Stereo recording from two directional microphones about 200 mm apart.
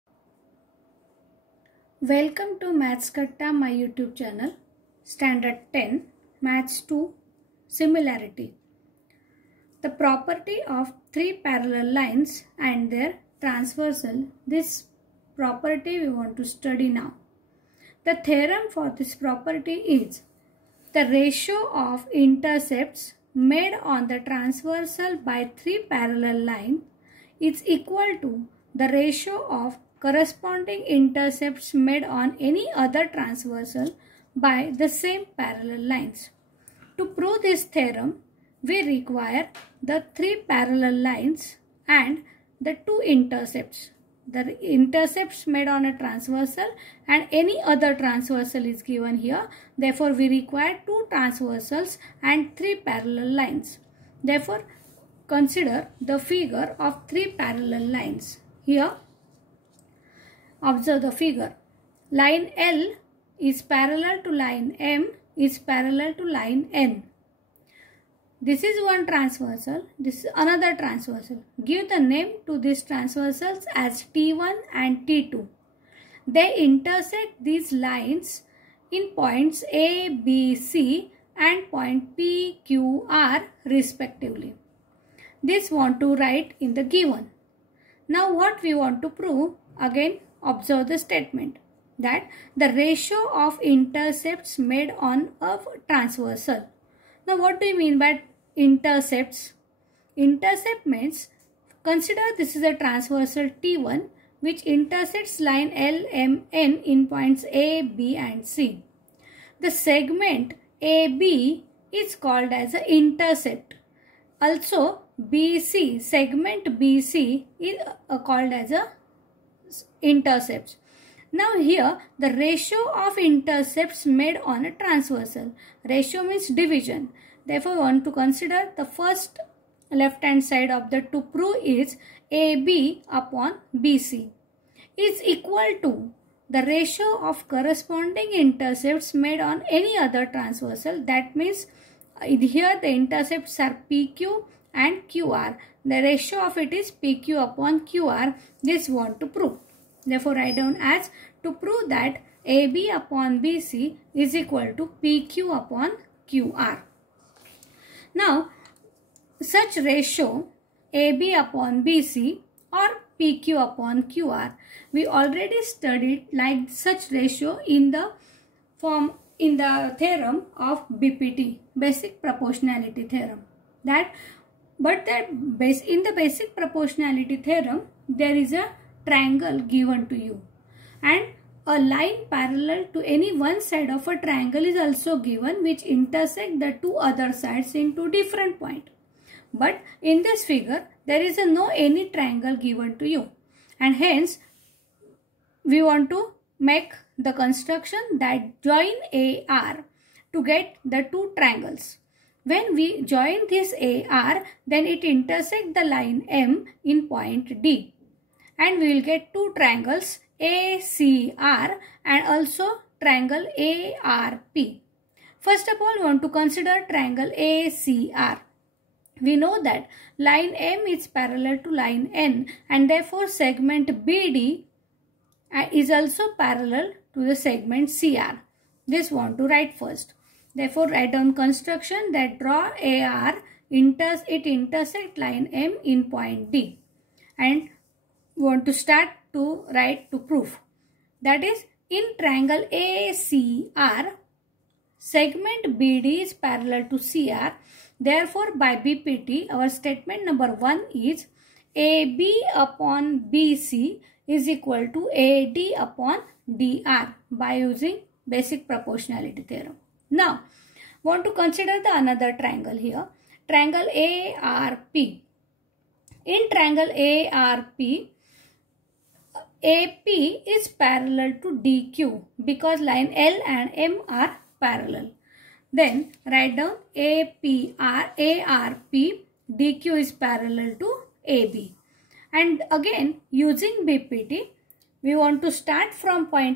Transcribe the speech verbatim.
Welcome to Maths Katta, my YouTube channel. Standard ten, Maths two, Similarity. The property of three parallel lines and their transversal. This property we want to study now. The theorem for this property is the ratio of intercepts made on the transversal by three parallel lines is equal to the ratio of corresponding intercepts made on any other transversal by the same parallel lines. To prove this theorem, we require the three parallel lines and the two intercepts. The intercepts made on a transversal and any other transversal is given here. Therefore, we require two transversals and three parallel lines. Therefore, consider the figure of three parallel lines. Here, observe the figure. Line L is parallel to line M is parallel to line N. This is one transversal, this is another transversal. Give the name to these transversals as T one and T two. They intersect these lines in points A, B, C and point P, Q, R respectively. This want to write in the given. Now what we want to prove? Again observe the statement that the ratio of intercepts made on a transversal. Now what do you mean by intercepts? Intercept means, consider this is a transversal T one which intersects line L, M, N in points A, B and C. The segment A B is called as an intercept. Also B C, segment B C is called as a intercepts. Now here the ratio of intercepts made on a transversal. Ratio means division. Therefore, we want to consider the first left hand side of the to prove is A B upon B C is equal to the ratio of corresponding intercepts made on any other transversal. That means here the intercepts are P Q and Q R. The ratio of it is P Q upon Q R. This we want to prove. Therefore, write down as to prove that A B upon B C is equal to P Q upon Q R. Now, such ratio A B upon B C or P Q upon Q R, we already studied like such ratio in the form in the theorem of B P T, basic proportionality theorem. That, but that base in the basic proportionality theorem, there is a triangle given to you and a line parallel to any one side of a triangle is also given which intersect the two other sides into different point. But in this figure there is a no any triangle given to you and hence we want to make the construction that join A R to get the two triangles. When we join this A R, then it intersect the line M in point D and we will get two triangles A C R and also triangle A R P. First of all, we want to consider triangle A C R. We know that line M is parallel to line N and therefore segment B D is also parallel to the segment C R. This we want to write first. Therefore, write down construction that draw A R, inters it intersect line M in point D and we want to start to write to prove. That is, in triangle A C R, segment B D is parallel to C R. Therefore, by B P T, our statement number one is A B upon B C is equal to A D upon D R by using basic proportionality theorem. Now, want to consider the another triangle here. Triangle A R P. In triangle A R P, A P is parallel to D Q because line L and M are parallel. Then write down A P R A R P, D Q is parallel to A B. And again using B P T, we want to start from point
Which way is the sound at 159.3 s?
40° right (ahead or behind).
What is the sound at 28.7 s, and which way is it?
A woman's voice, 45° right (ahead or behind).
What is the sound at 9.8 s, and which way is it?
A woman's voice, 45° right (ahead or behind).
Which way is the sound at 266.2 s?
40° right (ahead or behind).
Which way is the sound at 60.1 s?
40° right (ahead or behind).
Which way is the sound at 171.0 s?
40° right (ahead or behind).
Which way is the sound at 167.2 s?
40° right (ahead or behind).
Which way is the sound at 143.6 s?
40° right (ahead or behind).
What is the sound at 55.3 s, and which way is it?
A woman's voice, 40° right (ahead or behind).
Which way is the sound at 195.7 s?
40° right (ahead or behind).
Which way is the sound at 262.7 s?
40° right (ahead or behind).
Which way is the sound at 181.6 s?
40° right (ahead or behind).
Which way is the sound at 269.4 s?
40° right (ahead or behind).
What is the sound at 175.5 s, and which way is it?
A woman's voice, 45° right (ahead or behind).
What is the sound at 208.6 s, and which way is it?
A woman's voice, 40° right (ahead or behind).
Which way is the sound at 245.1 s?
40° right (ahead or behind).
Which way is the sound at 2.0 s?
35° right (ahead or behind).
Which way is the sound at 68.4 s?
40° right (ahead or behind).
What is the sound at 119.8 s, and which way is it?
A woman's voice, 40° right (ahead or behind).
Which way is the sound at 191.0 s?
40° right (ahead or behind).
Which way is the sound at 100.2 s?
40° right (ahead or behind).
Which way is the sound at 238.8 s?
40° right (ahead or behind).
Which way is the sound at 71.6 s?
40° right (ahead or behind).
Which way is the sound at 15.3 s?
40° right (ahead or behind).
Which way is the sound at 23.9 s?
40° right (ahead or behind).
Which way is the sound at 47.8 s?
40° right (ahead or behind).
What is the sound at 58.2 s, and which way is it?
A woman's voice, 45° right (ahead or behind).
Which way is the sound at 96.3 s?
45° right (ahead or behind).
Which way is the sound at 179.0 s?
40° right (ahead or behind).